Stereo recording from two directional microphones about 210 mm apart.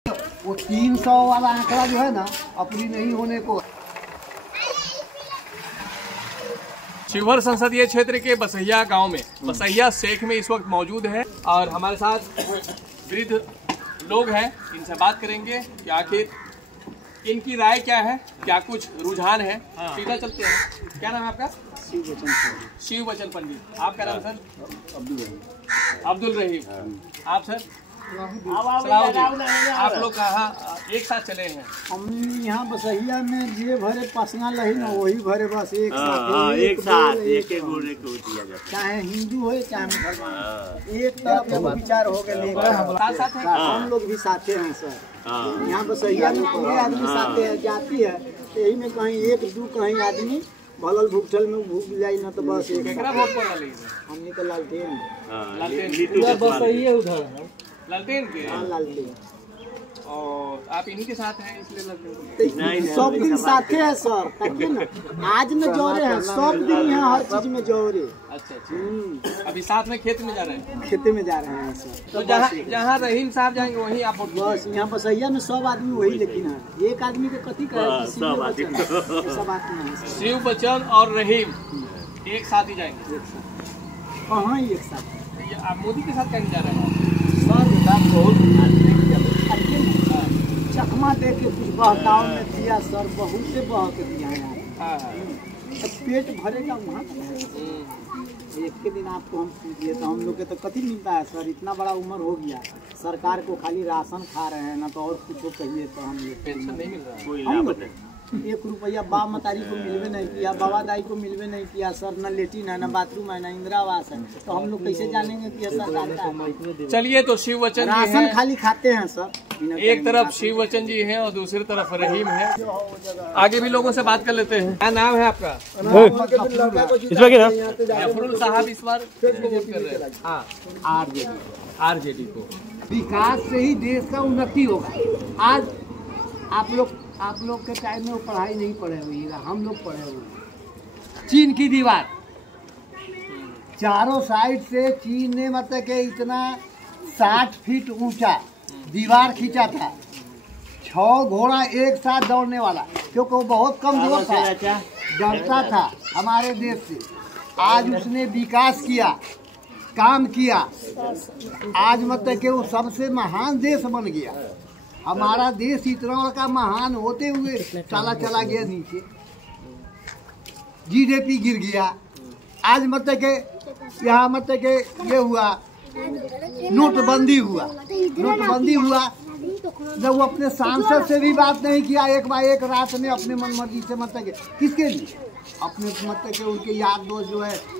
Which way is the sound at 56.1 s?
10° left (ahead or behind).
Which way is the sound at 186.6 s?
5° right (ahead or behind).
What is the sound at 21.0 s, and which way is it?
Speech, 10° left (ahead or behind).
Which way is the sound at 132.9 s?
Centre (ahead or behind).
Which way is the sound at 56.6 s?
30° left (ahead or behind).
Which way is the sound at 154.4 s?
25° right (ahead or behind).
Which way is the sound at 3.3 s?
Centre (ahead or behind).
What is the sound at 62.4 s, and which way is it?
Speech, 5° left (ahead or behind).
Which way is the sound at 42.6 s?
25° left (ahead or behind).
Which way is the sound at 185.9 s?
35° right (ahead or behind).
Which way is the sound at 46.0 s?
5° left (ahead or behind).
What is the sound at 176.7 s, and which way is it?
A man's voice, 5° right (ahead or behind).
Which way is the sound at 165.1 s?
5° right (ahead or behind).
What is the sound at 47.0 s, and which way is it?
Speech, 5° left (ahead or behind).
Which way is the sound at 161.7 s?
5° right (ahead or behind).